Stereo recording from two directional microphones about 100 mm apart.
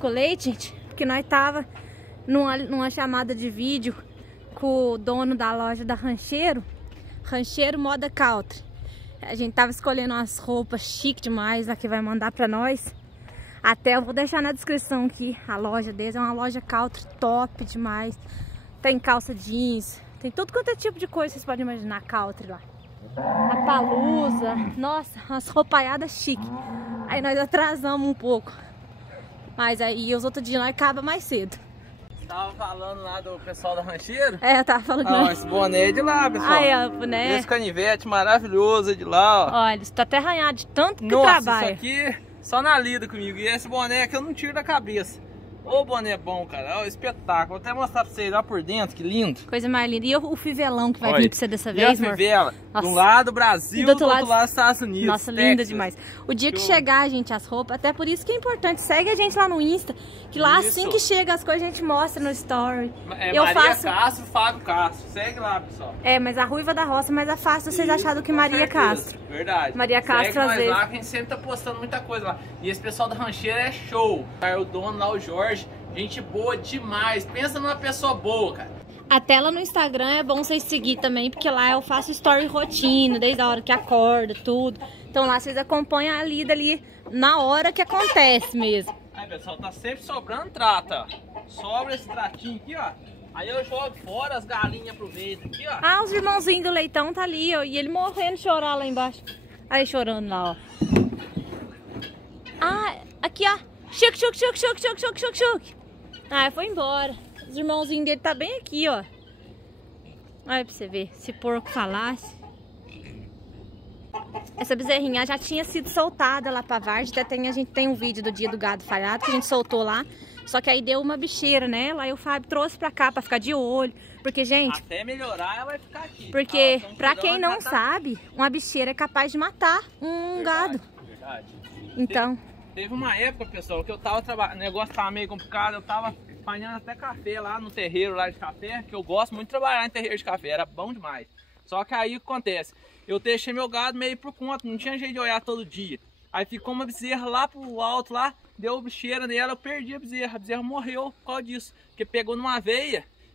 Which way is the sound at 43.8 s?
10° right (ahead or behind).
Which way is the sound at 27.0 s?
30° right (ahead or behind).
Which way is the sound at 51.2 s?
15° right (ahead or behind).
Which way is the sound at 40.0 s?
10° right (ahead or behind).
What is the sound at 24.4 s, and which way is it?
Speech, 5° right (ahead or behind).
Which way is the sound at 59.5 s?
45° right (ahead or behind).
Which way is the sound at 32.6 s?
20° right (ahead or behind).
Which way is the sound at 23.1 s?
80° left.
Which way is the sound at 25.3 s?
40° right (ahead or behind).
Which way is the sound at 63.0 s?
5° left (ahead or behind).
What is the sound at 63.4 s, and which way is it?
Speech, 5° right (ahead or behind).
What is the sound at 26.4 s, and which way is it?
Speech, 25° left (ahead or behind).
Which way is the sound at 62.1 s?
5° right (ahead or behind).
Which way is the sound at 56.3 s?
40° right (ahead or behind).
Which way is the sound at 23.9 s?
90° left.